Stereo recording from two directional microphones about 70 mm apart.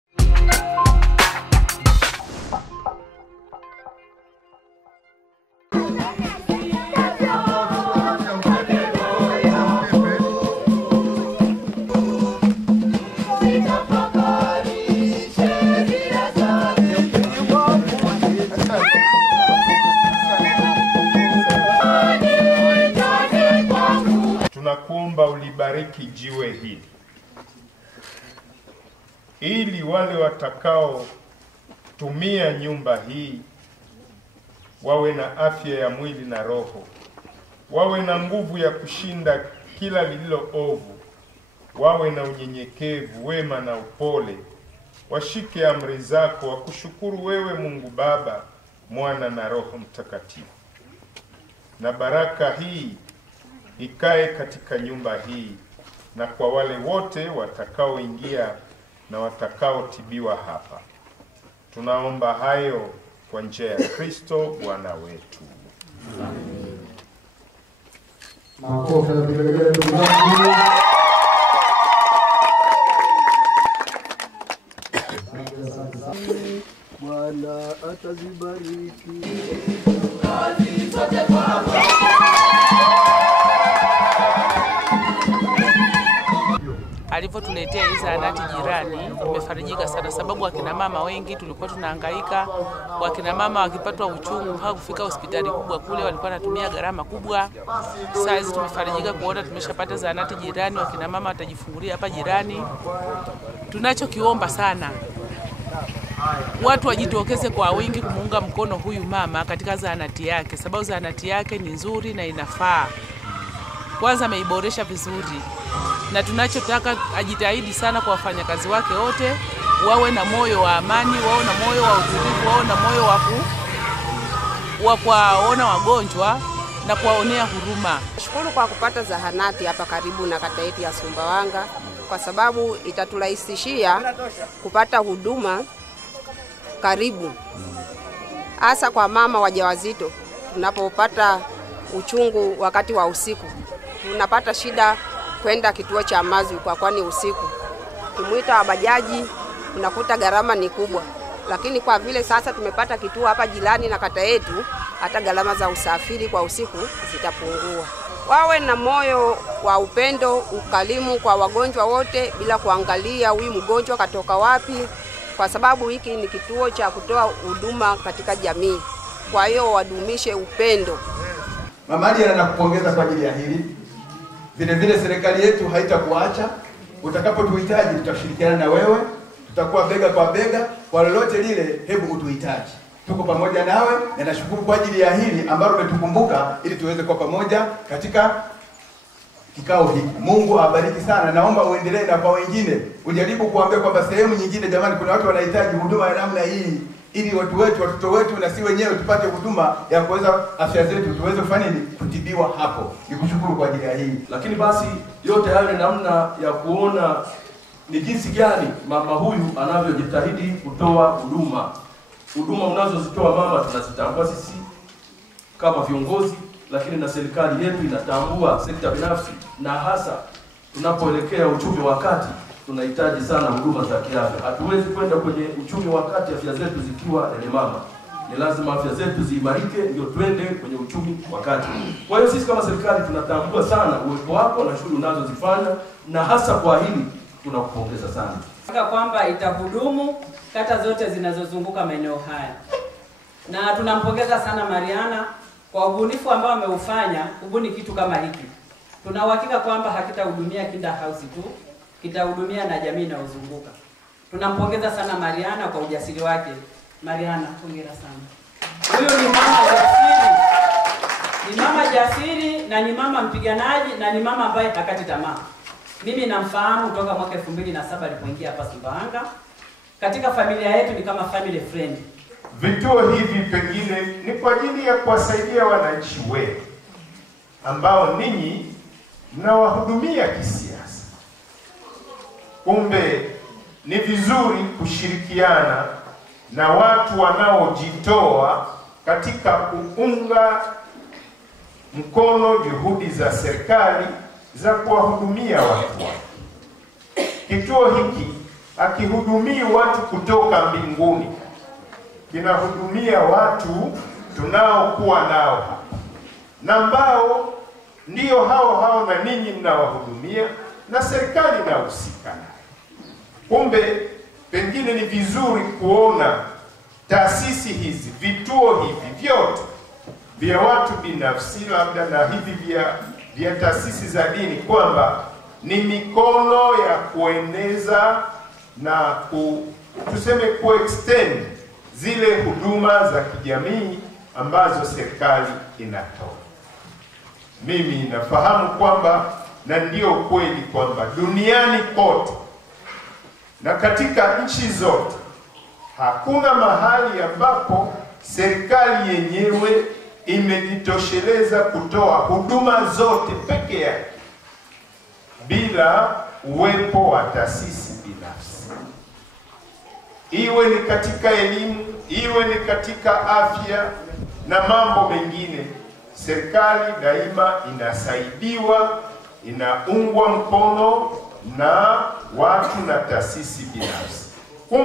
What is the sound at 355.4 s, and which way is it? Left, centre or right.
A man's voice, centre.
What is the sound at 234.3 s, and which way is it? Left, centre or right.
Speech, centre.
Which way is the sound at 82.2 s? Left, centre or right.
Centre.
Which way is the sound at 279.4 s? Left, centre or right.
Left.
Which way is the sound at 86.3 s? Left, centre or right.
Centre.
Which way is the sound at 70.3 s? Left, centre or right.
Left.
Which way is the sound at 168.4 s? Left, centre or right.
Centre.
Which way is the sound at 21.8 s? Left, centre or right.
Left.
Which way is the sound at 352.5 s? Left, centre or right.
Centre.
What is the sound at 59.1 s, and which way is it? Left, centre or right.
Speech, centre.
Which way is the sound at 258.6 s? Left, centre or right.
Right.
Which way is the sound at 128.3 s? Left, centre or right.
Right.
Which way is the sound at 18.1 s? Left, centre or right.
Centre.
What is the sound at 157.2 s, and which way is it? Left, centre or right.
Speech, right.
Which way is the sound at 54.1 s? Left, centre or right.
Centre.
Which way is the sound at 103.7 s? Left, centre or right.
Centre.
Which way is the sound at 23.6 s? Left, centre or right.
Centre.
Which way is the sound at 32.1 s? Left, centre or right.
Centre.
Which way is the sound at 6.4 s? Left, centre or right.
Right.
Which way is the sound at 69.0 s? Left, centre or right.
Right.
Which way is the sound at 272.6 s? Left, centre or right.
Left.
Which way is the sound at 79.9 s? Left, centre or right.
Centre.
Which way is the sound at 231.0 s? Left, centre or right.
Right.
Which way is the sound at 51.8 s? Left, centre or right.
Centre.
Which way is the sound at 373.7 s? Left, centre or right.
Right.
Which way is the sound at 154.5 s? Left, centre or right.
Right.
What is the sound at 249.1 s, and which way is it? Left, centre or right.
Speech, centre.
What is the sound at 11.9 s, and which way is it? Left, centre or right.
Music, centre.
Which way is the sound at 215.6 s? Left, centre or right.
Centre.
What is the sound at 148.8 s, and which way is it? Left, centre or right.
A man's voice, centre.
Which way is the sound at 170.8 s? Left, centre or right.
Right.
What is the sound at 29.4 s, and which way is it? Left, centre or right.
A man's voice, right.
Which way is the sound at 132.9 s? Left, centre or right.
Centre.